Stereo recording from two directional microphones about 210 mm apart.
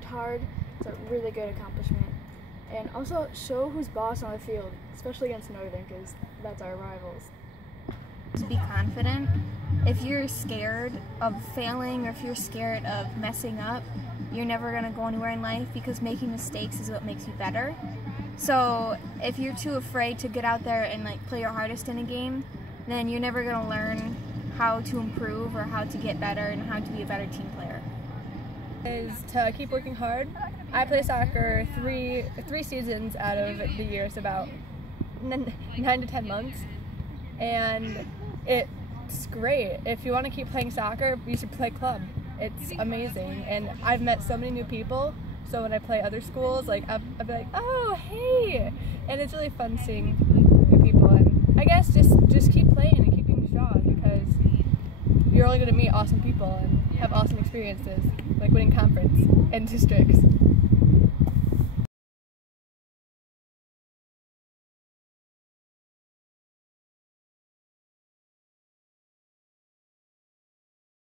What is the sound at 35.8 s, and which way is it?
Speech, 15° right (ahead or behind).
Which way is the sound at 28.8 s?
15° right (ahead or behind).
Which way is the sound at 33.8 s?
15° right (ahead or behind).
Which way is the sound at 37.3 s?
15° right (ahead or behind).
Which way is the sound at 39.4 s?
15° right (ahead or behind).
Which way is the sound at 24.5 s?
5° left (ahead or behind).